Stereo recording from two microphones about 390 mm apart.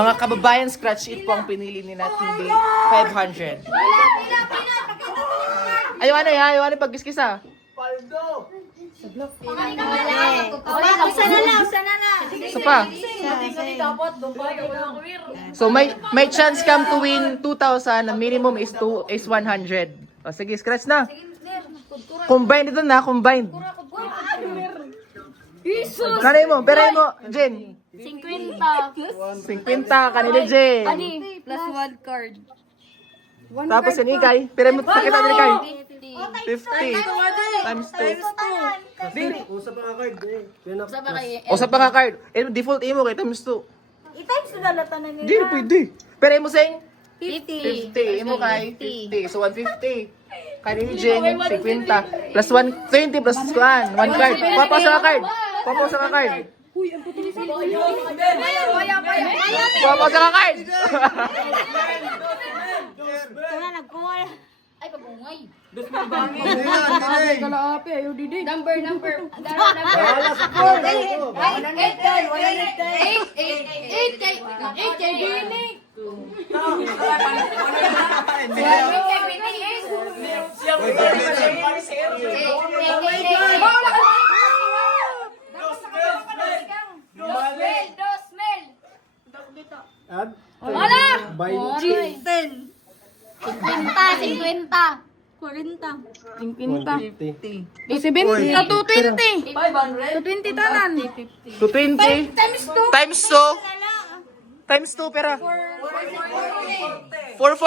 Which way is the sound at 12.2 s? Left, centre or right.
Centre.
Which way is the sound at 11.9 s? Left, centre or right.
Centre.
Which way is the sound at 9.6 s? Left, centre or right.
Centre.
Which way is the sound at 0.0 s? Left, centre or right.
Centre.